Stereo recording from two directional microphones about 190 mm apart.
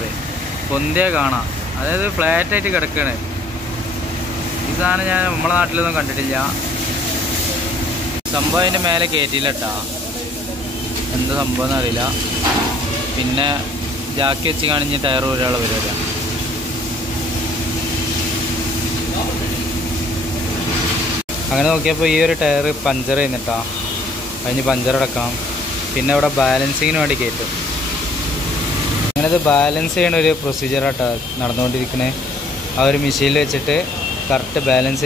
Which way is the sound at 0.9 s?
10° right (ahead or behind).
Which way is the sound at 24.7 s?
Centre (ahead or behind).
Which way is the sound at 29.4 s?
5° left (ahead or behind).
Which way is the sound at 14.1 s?
25° right (ahead or behind).